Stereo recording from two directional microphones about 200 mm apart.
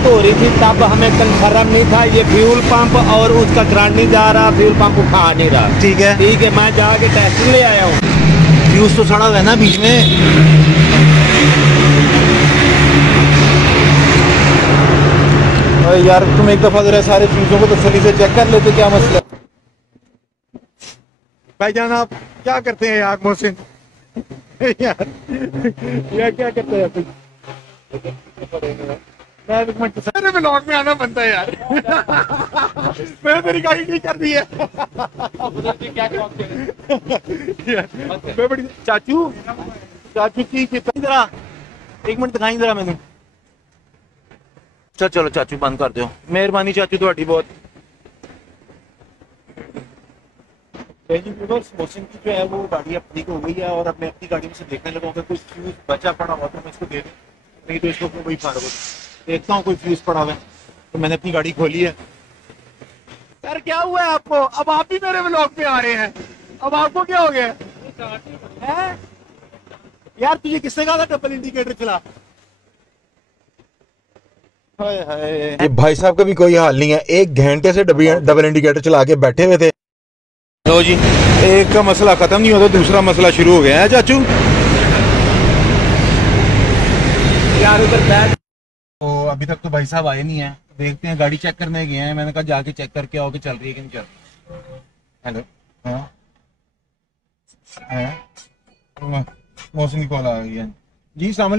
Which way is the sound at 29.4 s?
10° right (ahead or behind).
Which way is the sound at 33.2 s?
5° left (ahead or behind).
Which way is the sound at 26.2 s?
5° right (ahead or behind).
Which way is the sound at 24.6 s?
5° left (ahead or behind).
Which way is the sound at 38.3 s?
5° left (ahead or behind).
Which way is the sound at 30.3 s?
5° left (ahead or behind).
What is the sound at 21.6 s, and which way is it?
A man's voice, 5° right (ahead or behind).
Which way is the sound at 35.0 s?
15° left (ahead or behind).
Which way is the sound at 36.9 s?
25° left (ahead or behind).